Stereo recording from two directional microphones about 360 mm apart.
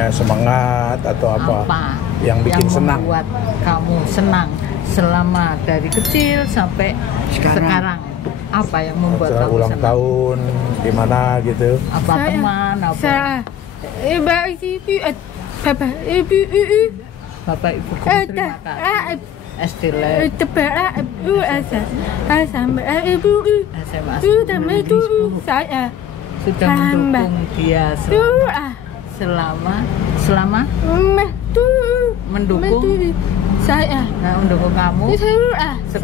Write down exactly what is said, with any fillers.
Semangat atau apa, apa yang bikin yang senang? Membuat kamu senang selama dari kecil sampai sekarang. sekarang. Apa yang membuat Setelah kamu ulang senang? tahun, gimana gitu? Apa saya, teman? Apa? Saya, ibu, ibu, bapak, ibu, ibu, bapak ibu, terima kasih. Estilet. Tebak, ibu, asa, sampai ibu, S M A itu saya sudah mendukung dia selama. selama selama mendukung saya, nah, mendukung kamu.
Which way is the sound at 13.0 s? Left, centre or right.
Centre.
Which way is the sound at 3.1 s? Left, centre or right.
Left.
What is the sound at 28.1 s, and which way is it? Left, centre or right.
A woman's voice, centre.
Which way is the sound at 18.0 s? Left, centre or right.
Centre.